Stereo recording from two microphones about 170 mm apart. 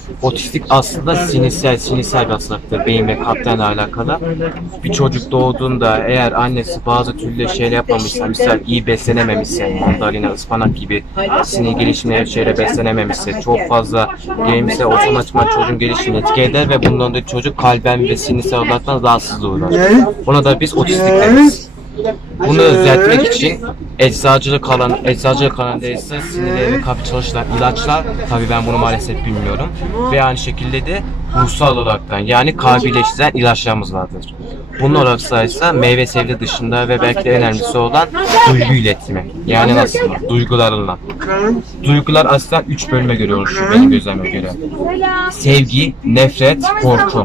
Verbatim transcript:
Otistik aslında sinirsel, sinirsel bir hastalıktır beyin ve kalplerle alakalı. Bir çocuk doğduğunda eğer annesi bazı türlü şeyler yapmamışsa, misal iyi beslenememişse, mandalina, ıspanak gibi sinir gelişimine şeyle beslenememişse, çok fazla yemişse otomatikman çocuğun gelişimini etki eder ve bundan da çocuk kalben ve sinirsel olarak rahatsızlığa uğrar. Ona da biz otistik deriz. Bunu düzeltmek için eczacılık alan, eczacılık alanında ise sinirleri ve kalbi çalışılan ilaçlar, tabii ben bunu maalesef bilmiyorum, ve aynı şekilde de ruhsal olaraktan yani kalbileştiren ilaçlarımız vardır. Bunun olarak sayesinde meyve sebze dışında ve belki de en önemlisi olan duygu iletimi. Yani nasıl? Duygularla. Duygular aslında üç bölüme göre oluşuyor benim gözlemime göre. Sevgi, nefret, korku.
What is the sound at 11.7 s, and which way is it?
Speech, 40° left (ahead or behind).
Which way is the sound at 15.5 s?
40° left (ahead or behind).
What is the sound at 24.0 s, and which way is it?
Speech, 5° left (ahead or behind).